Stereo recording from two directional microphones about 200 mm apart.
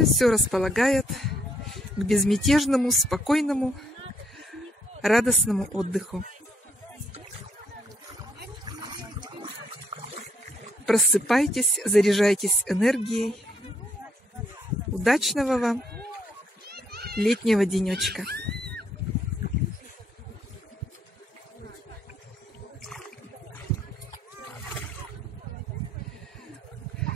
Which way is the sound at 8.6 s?
20° right (ahead or behind).